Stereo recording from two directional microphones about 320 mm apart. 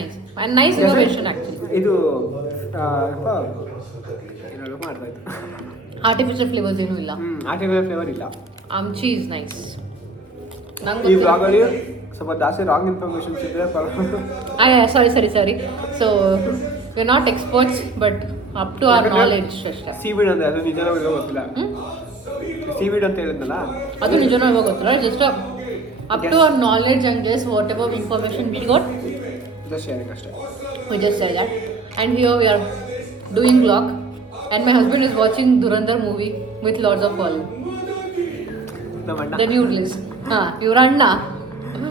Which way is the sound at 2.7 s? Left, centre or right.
Centre.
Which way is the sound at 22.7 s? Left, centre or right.
Centre.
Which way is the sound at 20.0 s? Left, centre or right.
Centre.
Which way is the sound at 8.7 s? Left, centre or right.
Centre.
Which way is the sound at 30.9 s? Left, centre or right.
Centre.